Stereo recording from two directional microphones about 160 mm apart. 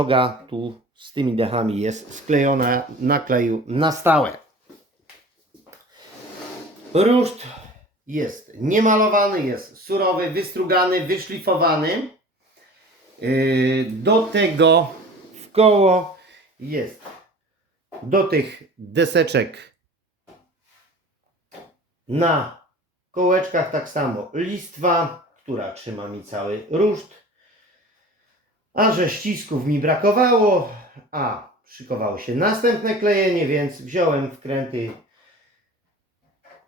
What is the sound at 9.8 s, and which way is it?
Speech, 70° right (ahead or behind).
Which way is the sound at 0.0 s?
35° right (ahead or behind).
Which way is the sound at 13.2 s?
90° right.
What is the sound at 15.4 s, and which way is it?
Speech, 40° right (ahead or behind).